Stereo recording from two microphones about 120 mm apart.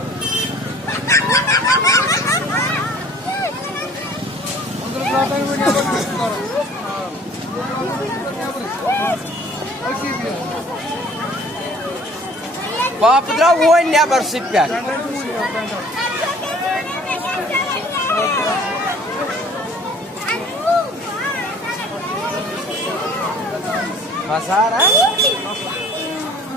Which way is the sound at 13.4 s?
Centre (ahead or behind).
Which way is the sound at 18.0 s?
20° left (ahead or behind).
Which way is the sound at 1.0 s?
25° left (ahead or behind).